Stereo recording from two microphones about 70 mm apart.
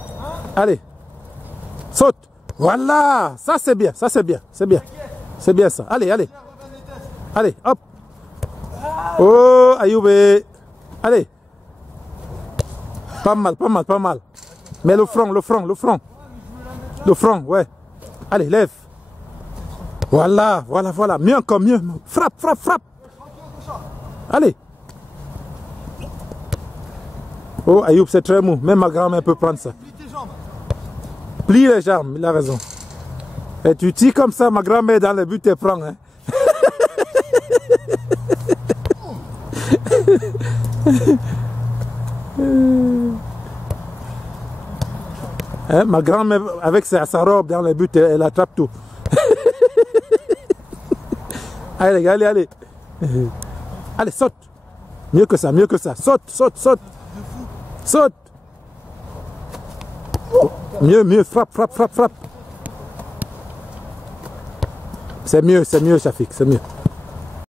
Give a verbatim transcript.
Allez. Saute. Voilà. Ça, c'est bien. Ça, c'est bien. C'est bien. C'est bien ça. Allez, allez. Allez, hop. Oh, Ayoubé. Allez. Pas mal, pas mal, pas mal. Mais le front, le front, le front. Le front, ouais. Allez, lève. Voilà, voilà, voilà. Mieux encore, mieux. Frappe, frappe, frappe. Allez. Oh, Ayoub, c'est très mou. Même ma grand-mère peut prendre ça. Plie tes jambes. Plie les jambes, il a raison. Et tu tires comme ça, ma grand-mère dans le but, elle prend. Hein. Hein, ma grand-mère, avec sa, sa robe dans le but, elle, elle attrape tout. Allez, les gars, allez, allez. Allez, saute. Mieux que ça, mieux que ça. Saute, saute, saute. Saute. Oh, mieux, mieux. Frappe, frappe, frappe, frappe. C'est mieux, c'est mieux, Shafik, c'est mieux.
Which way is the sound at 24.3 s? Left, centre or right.
Centre.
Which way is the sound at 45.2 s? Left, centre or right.
Centre.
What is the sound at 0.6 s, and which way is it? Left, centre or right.
Speech, centre.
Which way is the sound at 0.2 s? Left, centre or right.
Left.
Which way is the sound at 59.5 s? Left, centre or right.
Centre.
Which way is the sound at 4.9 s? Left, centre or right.
Centre.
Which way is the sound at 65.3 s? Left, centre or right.
Centre.